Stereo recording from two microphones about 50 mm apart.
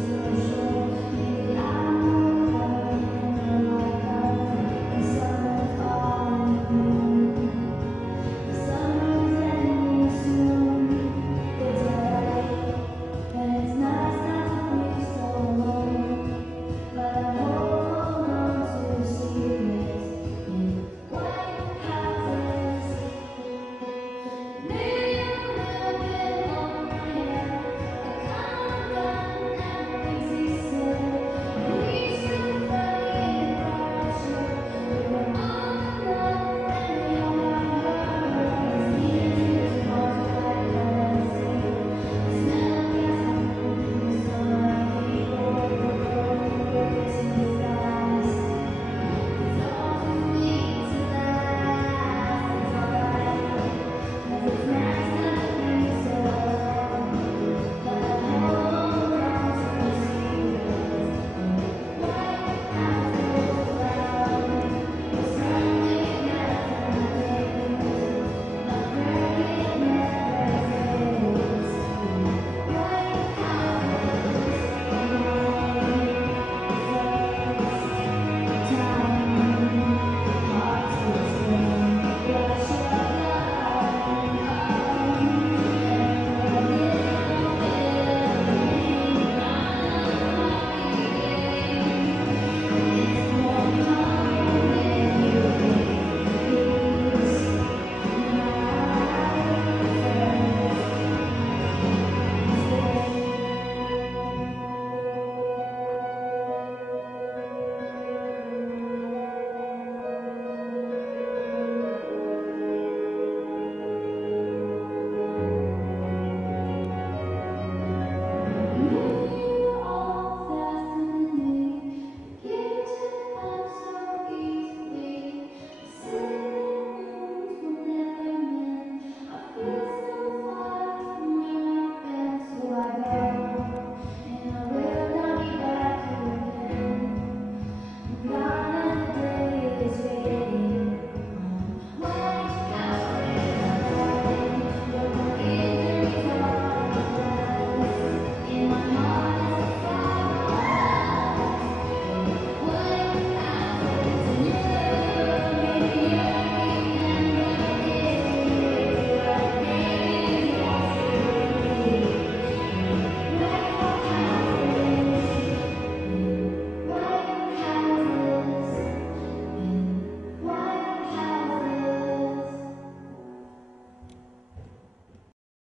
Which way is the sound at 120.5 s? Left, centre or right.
Right.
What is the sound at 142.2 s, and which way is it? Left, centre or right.
Music, right.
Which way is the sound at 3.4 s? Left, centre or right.
Centre.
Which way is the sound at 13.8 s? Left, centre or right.
Right.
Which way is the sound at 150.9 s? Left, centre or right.
Right.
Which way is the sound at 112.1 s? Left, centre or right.
Right.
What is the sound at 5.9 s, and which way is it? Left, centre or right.
Music, centre.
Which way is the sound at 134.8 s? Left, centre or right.
Right.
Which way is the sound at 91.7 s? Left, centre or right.
Right.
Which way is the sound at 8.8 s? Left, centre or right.
Right.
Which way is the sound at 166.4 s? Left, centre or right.
Right.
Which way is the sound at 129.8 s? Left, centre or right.
Right.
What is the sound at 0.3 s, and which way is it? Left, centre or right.
Music, right.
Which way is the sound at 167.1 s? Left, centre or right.
Right.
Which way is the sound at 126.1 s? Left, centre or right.
Right.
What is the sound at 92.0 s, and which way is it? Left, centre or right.
Music, right.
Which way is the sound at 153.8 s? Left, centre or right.
Right.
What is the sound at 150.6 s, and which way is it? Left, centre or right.
Music, centre.